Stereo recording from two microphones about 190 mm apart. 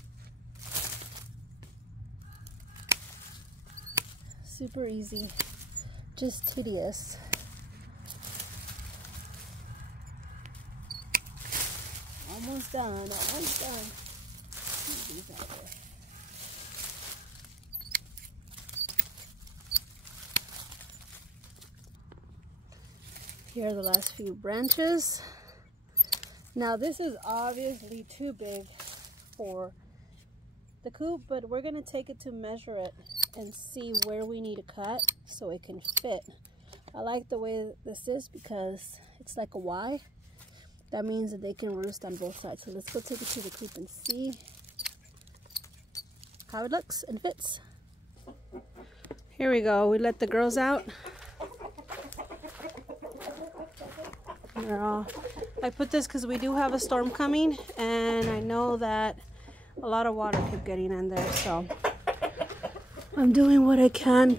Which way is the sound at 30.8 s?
25° right (ahead or behind).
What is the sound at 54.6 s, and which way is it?
Speech, 10° right (ahead or behind).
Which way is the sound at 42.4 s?
30° right (ahead or behind).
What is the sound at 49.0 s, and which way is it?
Speech, 5° left (ahead or behind).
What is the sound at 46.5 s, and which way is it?
Speech, 20° right (ahead or behind).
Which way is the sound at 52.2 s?
45° right (ahead or behind).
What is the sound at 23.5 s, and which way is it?
Speech, 25° right (ahead or behind).